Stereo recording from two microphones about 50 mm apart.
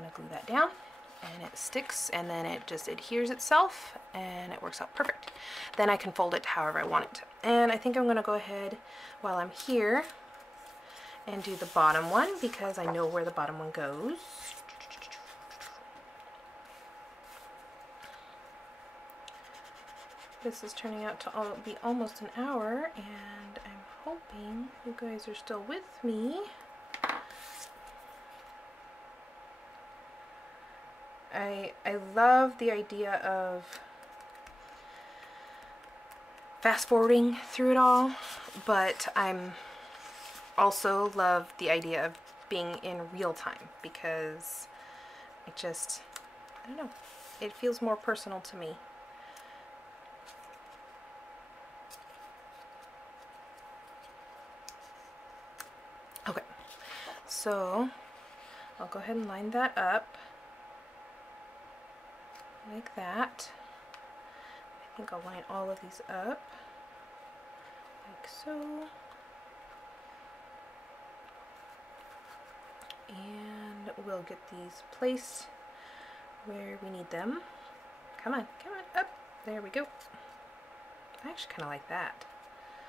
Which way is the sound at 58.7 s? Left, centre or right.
Centre.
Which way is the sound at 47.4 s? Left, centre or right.
Centre.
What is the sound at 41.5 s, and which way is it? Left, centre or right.
Speech, centre.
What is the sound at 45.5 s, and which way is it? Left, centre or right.
Speech, centre.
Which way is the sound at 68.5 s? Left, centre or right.
Centre.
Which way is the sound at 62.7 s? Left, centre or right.
Centre.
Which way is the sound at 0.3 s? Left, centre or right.
Centre.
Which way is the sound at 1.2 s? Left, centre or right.
Centre.